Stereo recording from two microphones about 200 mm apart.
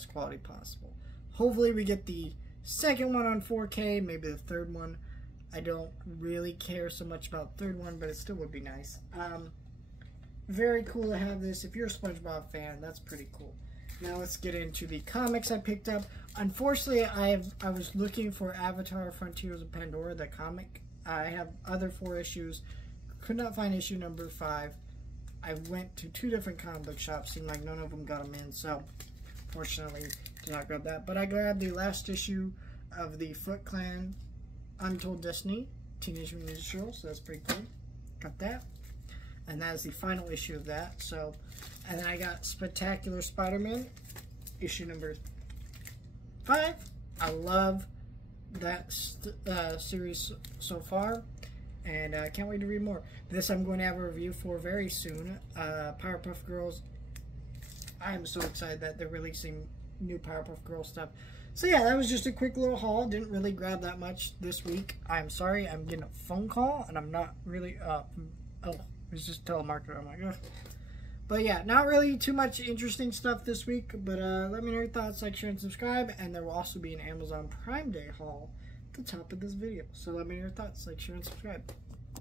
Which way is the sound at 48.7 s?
25° left (ahead or behind).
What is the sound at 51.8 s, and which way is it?
Speech, 10° left (ahead or behind).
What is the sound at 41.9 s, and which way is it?
Speech, 15° left (ahead or behind).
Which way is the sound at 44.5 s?
5° left (ahead or behind).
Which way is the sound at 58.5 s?
15° left (ahead or behind).